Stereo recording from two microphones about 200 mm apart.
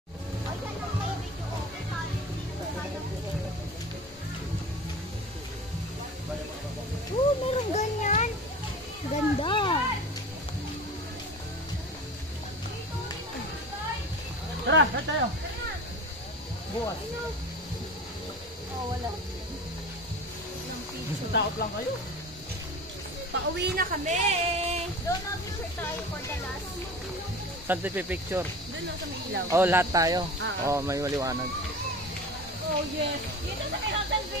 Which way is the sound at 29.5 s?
10° right (ahead or behind).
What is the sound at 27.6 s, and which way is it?
Speech, 10° right (ahead or behind).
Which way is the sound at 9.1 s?
25° left (ahead or behind).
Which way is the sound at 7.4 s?
35° left (ahead or behind).